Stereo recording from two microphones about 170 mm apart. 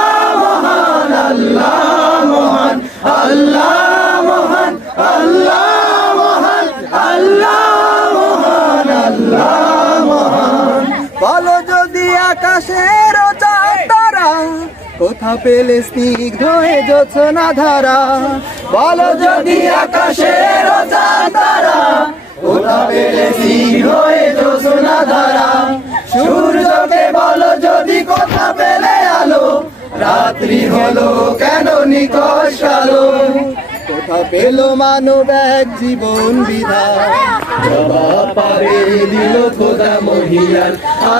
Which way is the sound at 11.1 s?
15° left (ahead or behind).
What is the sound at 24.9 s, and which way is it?
Chant, 5° left (ahead or behind).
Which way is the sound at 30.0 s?
5° left (ahead or behind).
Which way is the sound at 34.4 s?
30° left (ahead or behind).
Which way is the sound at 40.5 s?
65° left (ahead or behind).